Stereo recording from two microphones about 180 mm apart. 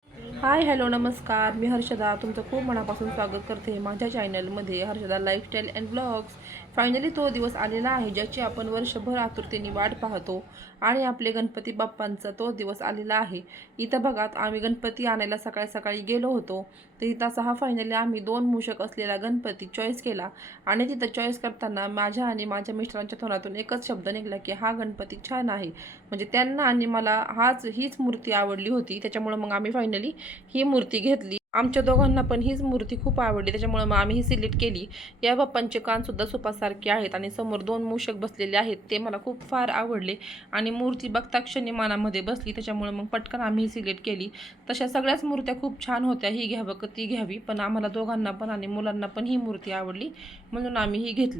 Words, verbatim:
Hi hello नमस्कार, मी हर्षदा तुमचं खूप मनापासून स्वागत करते माझ्या चॅनलमध्ये Harshada lifestyle and blogs. Finally तो दिवस आलेला आहे ज्याची आपण वर्षभर आतुरतेने वाट पाहतो आणि आपले गणपती बाप्पांचा तो दिवस आलेला आहे। इथं बघा, आम्ही गणपती आणायला सकाळी सकाळी गेलो होतो, तर इथं सहा फायनली आम्ही दोन मूषक असलेला गणपती चॉईस केला आणि तिथं चॉईस करताना माझ्या आणि माझ्या मिस्टरांच्या तोंडातून एकच शब्द निघाला की हा गणपती छान आहे। म्हणजे त्यांना आणि मला हाच हीच मूर्ती आवडली होती, त्याच्यामुळे मग आम्ही फायनली ही मूर्ती घेतली। आमच्या दोघांना पण हीच मूर्ती खूप आवडली, त्याच्यामुळे मग आम्ही ही सिलेक्ट केली। या बाप्पांचे कान सुद्धा सुपासारखे आहेत आणि समोर दोन मूषक बसलेले आहेत, ते मला खूप फार आवडले आणि मूर्ती बघता क्षणी मनामध्ये बसली, त्याच्यामुळे मग पटकन आम्ही ही सिलेक्ट केली। तशा सगळ्याच मूर्त्या खूप छान होत्या, ही घ्यावं का ती घ्यावी, पण आम्हाला दोघांना पण आणि मुलांना पण ही मूर्ती आवडली म्हणून आम्ही ही घेतली।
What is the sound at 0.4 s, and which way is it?
A woman's voice, 10° right (ahead or behind).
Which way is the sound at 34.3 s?
Centre (ahead or behind).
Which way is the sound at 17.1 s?
15° right (ahead or behind).